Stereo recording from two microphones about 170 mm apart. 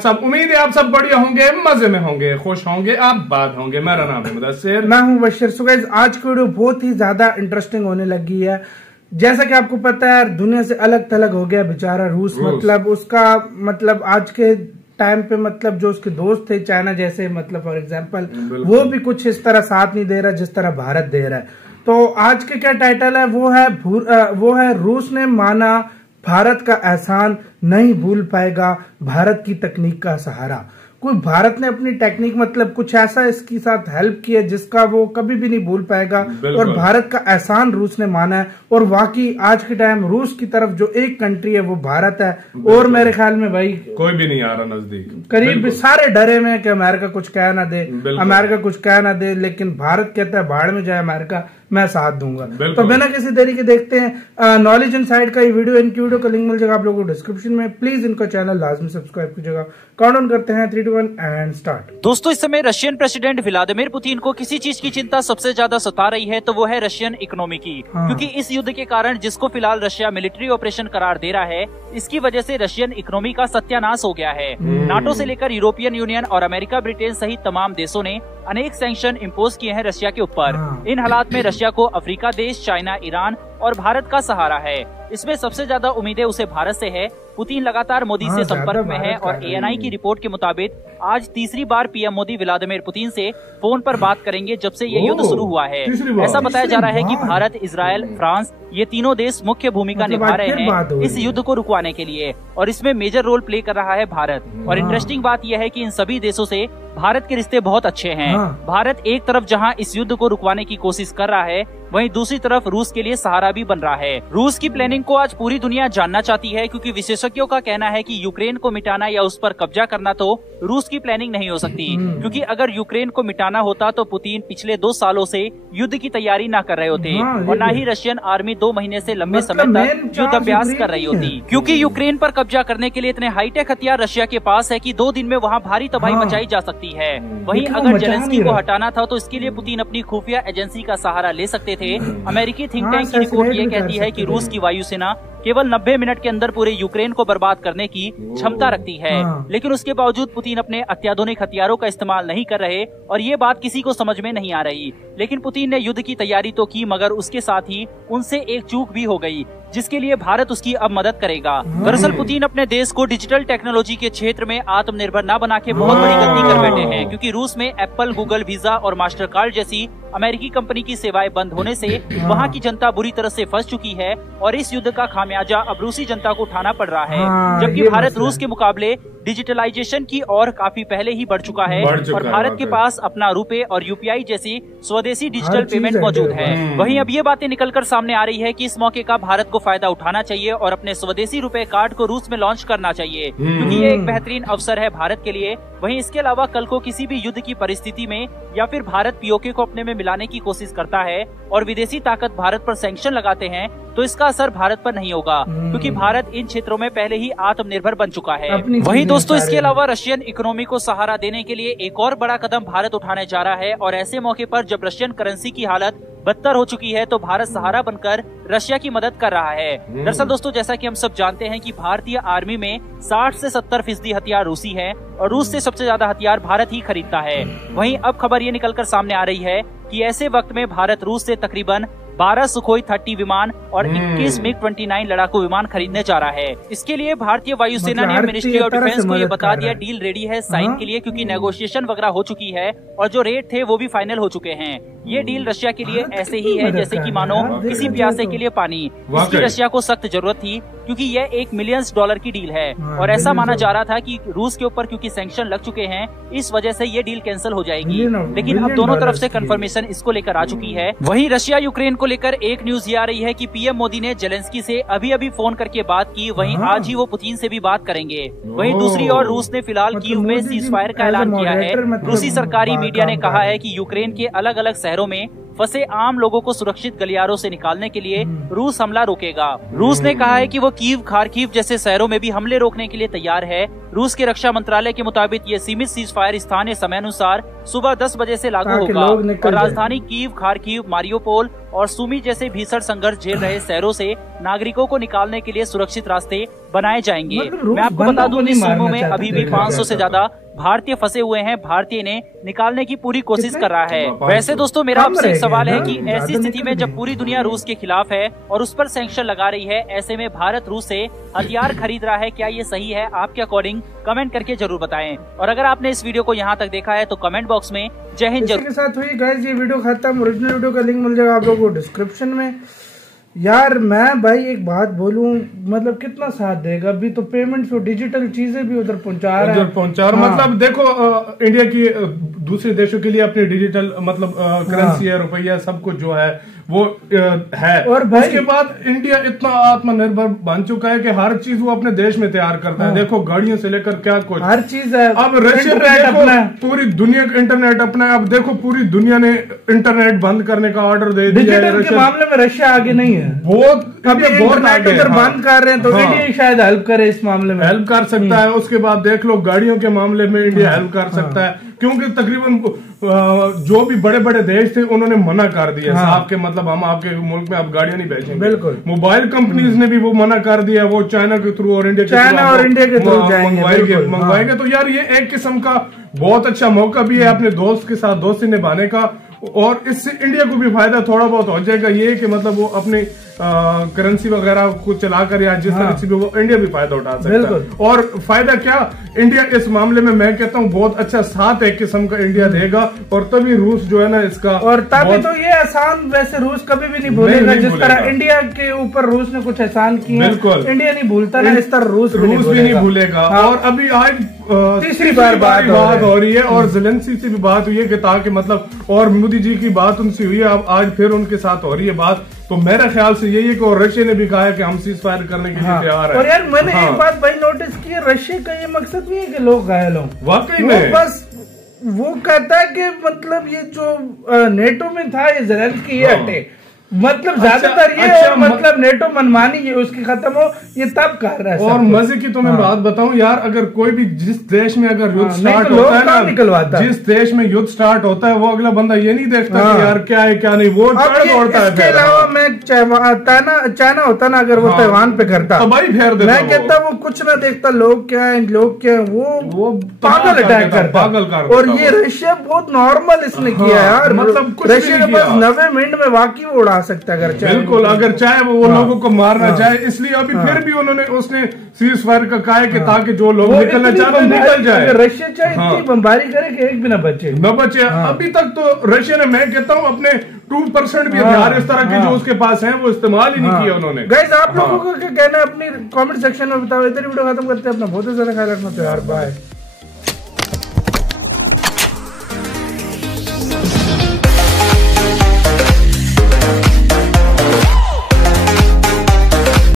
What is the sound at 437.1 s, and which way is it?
A man's voice, 25° right (ahead or behind).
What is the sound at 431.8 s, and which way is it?
A man's voice, 25° right (ahead or behind).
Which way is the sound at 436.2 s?
15° left (ahead or behind).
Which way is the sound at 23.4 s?
15° left (ahead or behind).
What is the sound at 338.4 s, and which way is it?
A man's voice, 25° right (ahead or behind).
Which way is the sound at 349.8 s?
20° right (ahead or behind).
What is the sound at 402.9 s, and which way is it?
Speech, 25° right (ahead or behind).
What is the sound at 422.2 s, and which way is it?
A man's voice, 15° left (ahead or behind).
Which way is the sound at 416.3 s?
15° left (ahead or behind).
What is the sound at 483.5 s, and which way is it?
Music, centre (ahead or behind).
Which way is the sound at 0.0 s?
25° right (ahead or behind).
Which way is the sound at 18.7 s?
15° left (ahead or behind).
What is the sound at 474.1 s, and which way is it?
A man's voice, 15° left (ahead or behind).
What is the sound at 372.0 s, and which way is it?
A man's voice, 10° left (ahead or behind).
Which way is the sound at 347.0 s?
20° right (ahead or behind).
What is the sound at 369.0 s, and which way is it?
Speech, 25° right (ahead or behind).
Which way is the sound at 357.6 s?
20° right (ahead or behind).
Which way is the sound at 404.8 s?
10° left (ahead or behind).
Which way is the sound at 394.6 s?
15° left (ahead or behind).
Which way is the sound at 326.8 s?
5° left (ahead or behind).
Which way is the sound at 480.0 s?
Centre (ahead or behind).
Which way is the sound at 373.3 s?
15° left (ahead or behind).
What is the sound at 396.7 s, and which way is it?
Speech, 15° left (ahead or behind).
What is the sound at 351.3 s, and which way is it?
A man's voice, 10° left (ahead or behind).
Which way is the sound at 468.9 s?
20° right (ahead or behind).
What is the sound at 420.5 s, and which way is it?
A man's voice, 25° right (ahead or behind).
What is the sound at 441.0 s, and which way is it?
A man's voice, 15° left (ahead or behind).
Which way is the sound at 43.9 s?
25° right (ahead or behind).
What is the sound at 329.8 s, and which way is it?
A man's voice, 30° right (ahead or behind).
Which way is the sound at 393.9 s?
20° right (ahead or behind).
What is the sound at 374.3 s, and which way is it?
Speech, 25° right (ahead or behind).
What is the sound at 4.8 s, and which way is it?
Speech, 15° left (ahead or behind).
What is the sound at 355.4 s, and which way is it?
A man's voice, 20° left (ahead or behind).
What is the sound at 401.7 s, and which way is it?
Speech, 20° left (ahead or behind).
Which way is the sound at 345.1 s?
20° right (ahead or behind).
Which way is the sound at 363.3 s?
20° right (ahead or behind).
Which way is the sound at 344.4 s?
10° left (ahead or behind).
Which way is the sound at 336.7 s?
25° right (ahead or behind).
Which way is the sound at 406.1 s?
20° right (ahead or behind).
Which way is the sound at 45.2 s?
10° left (ahead or behind).